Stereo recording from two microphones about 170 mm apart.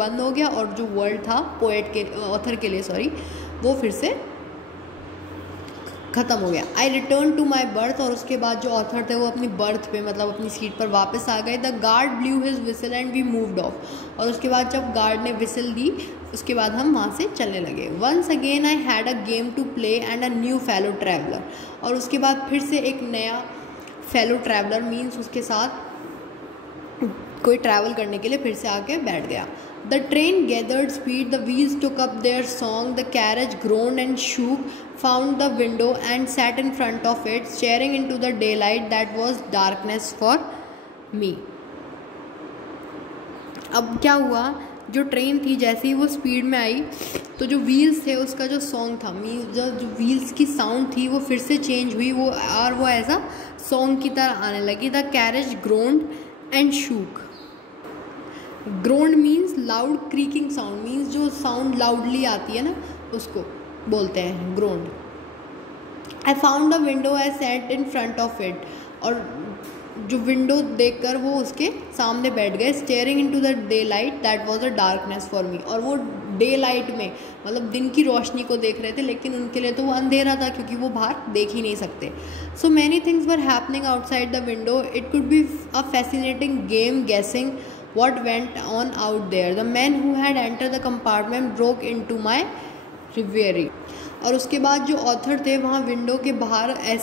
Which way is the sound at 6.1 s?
45° left (ahead or behind).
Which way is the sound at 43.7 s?
70° left (ahead or behind).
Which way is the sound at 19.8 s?
45° left (ahead or behind).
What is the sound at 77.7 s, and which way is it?
A woman's voice, 45° left (ahead or behind).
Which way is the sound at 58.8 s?
50° left (ahead or behind).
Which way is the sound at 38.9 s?
45° left (ahead or behind).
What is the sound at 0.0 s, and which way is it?
A woman's voice, 45° left (ahead or behind).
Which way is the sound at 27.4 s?
50° left (ahead or behind).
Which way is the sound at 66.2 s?
40° left (ahead or behind).